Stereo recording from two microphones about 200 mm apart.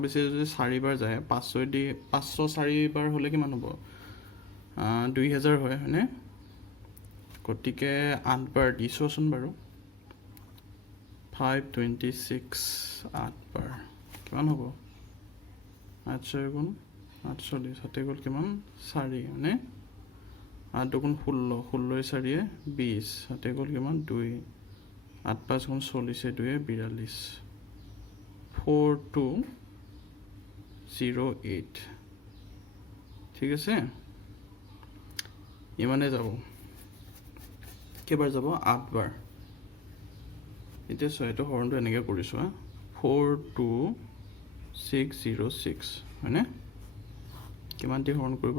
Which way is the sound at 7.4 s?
50° left (ahead or behind).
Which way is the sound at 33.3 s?
55° left (ahead or behind).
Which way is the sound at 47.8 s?
60° left (ahead or behind).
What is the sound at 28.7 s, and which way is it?
Speech, 50° left (ahead or behind).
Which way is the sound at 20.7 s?
55° left (ahead or behind).